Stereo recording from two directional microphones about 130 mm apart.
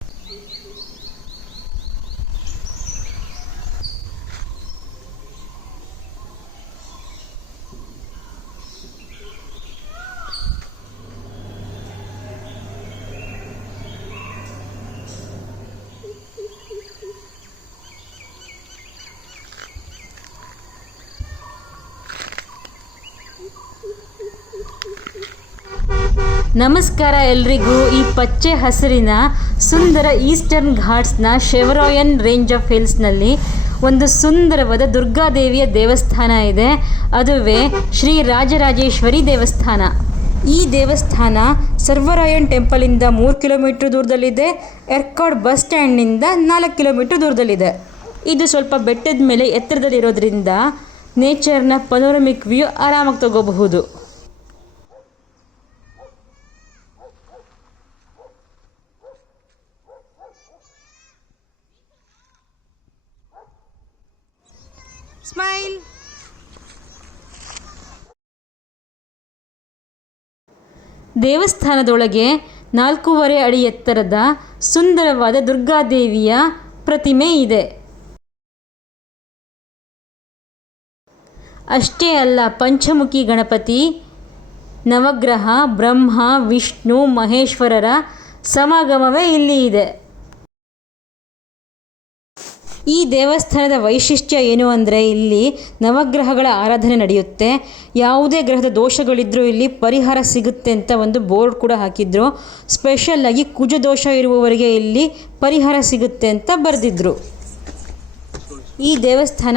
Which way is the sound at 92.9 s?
45° left (ahead or behind).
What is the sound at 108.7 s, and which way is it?
Speech, 30° left (ahead or behind).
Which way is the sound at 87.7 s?
35° left (ahead or behind).